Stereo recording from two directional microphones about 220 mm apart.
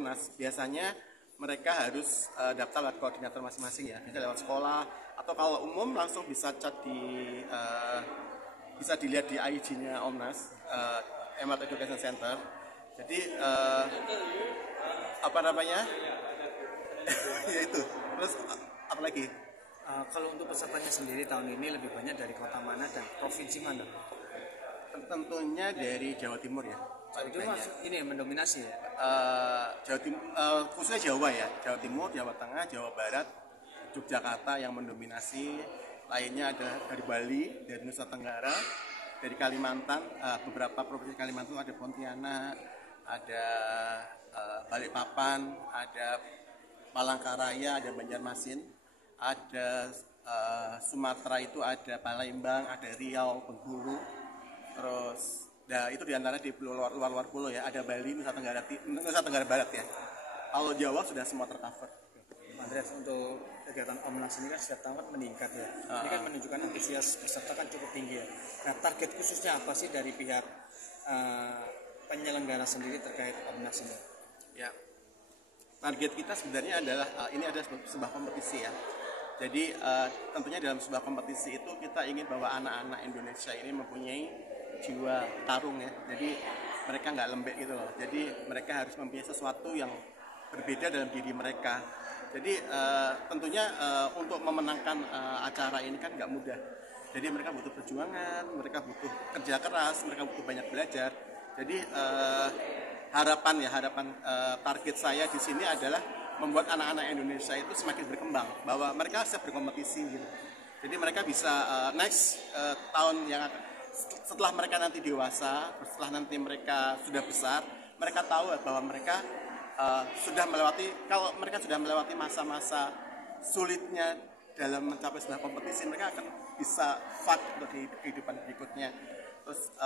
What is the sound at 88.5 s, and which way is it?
Speech, 5° left (ahead or behind).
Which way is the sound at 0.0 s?
5° left (ahead or behind).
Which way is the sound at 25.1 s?
5° left (ahead or behind).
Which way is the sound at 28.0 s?
45° left (ahead or behind).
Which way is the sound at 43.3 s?
5° left (ahead or behind).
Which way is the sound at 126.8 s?
5° left (ahead or behind).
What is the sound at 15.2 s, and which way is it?
A man's voice, 5° left (ahead or behind).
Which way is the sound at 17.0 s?
10° left (ahead or behind).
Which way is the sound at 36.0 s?
5° left (ahead or behind).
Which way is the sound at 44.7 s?
5° left (ahead or behind).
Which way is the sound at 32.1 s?
10° left (ahead or behind).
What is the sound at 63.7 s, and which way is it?
A man's voice, 40° left (ahead or behind).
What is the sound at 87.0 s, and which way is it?
Speech, 5° left (ahead or behind).